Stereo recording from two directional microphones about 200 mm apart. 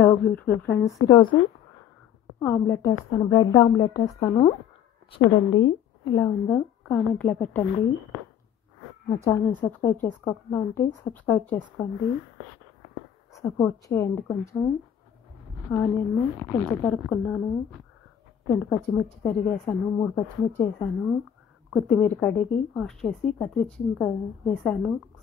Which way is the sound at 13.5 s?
10° left (ahead or behind).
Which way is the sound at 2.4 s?
10° left (ahead or behind).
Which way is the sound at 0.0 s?
10° left (ahead or behind).